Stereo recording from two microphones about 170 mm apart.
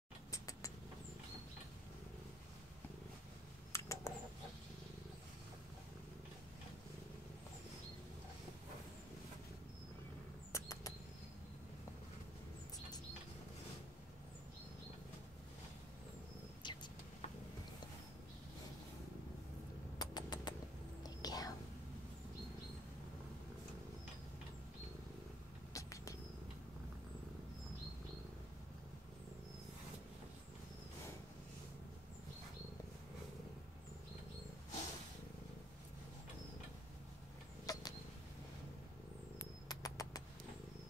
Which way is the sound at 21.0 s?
25° left (ahead or behind).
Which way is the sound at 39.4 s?
20° left (ahead or behind).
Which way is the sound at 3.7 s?
15° left (ahead or behind).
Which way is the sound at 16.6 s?
25° left (ahead or behind).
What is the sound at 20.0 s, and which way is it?
Vehicle, 25° left (ahead or behind).